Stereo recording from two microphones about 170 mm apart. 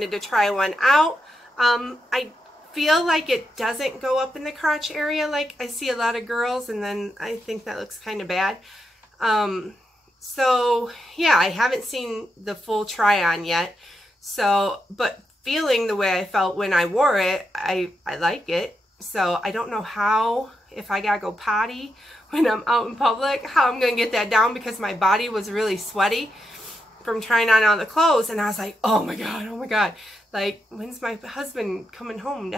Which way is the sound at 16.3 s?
Centre (ahead or behind).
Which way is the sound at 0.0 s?
Centre (ahead or behind).